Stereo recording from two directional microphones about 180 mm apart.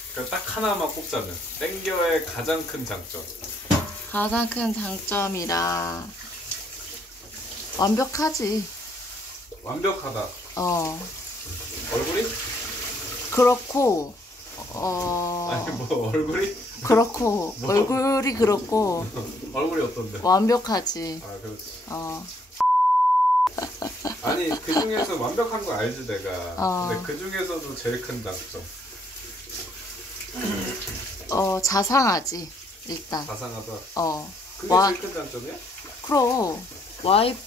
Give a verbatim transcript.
그러니까 딱 하나만 꼽자면 땡겨의 가장 큰 장점. 가장 큰 장점이라 완벽하지. 완벽하다. 어. 얼굴이? 그렇고 어. 아니 뭐 얼굴이? 그렇고 뭐? 얼굴이 그렇고. 얼굴이 어떤데? 완벽하지. 아 그렇지. 어. 아니 그 중에서 완벽한 거 알지 내가. 어. 근데 그 중에서도 제일 큰 장점. 어 자상하지 일단. 자상하다. 어. 그게 와... 제일 큰 장점이야? 그럼 와이프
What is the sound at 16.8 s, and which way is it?
Speech, 15° left (ahead or behind).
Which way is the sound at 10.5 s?
15° left (ahead or behind).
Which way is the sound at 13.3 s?
15° left (ahead or behind).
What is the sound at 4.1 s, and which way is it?
Speech, 10° left (ahead or behind).